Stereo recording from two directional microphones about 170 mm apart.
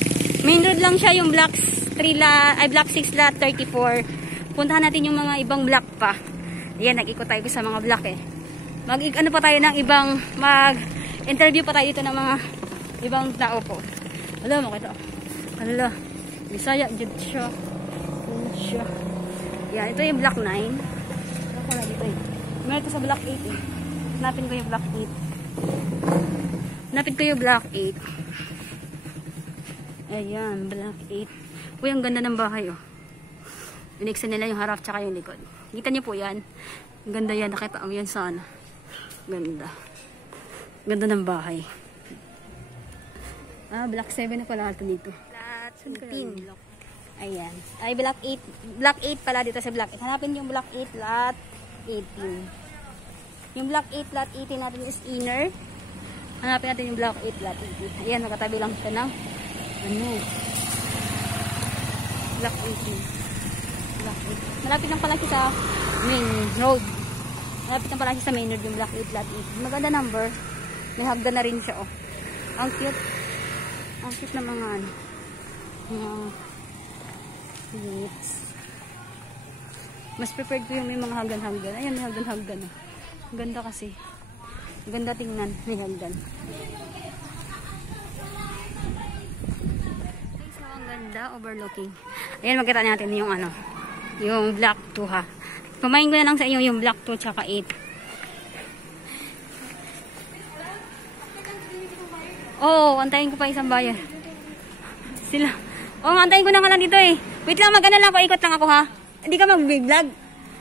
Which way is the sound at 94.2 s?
25° left (ahead or behind).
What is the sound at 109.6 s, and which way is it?
A woman's voice, 15° right (ahead or behind).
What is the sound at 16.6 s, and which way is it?
A woman's voice, 25° left (ahead or behind).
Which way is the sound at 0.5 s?
25° left (ahead or behind).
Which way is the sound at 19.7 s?
15° left (ahead or behind).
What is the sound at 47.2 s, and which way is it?
A woman's voice, 20° left (ahead or behind).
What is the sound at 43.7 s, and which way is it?
A woman's voice, 40° right (ahead or behind).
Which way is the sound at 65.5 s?
30° right (ahead or behind).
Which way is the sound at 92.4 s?
10° left (ahead or behind).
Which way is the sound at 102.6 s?
25° left (ahead or behind).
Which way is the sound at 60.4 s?
30° right (ahead or behind).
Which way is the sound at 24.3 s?
Centre (ahead or behind).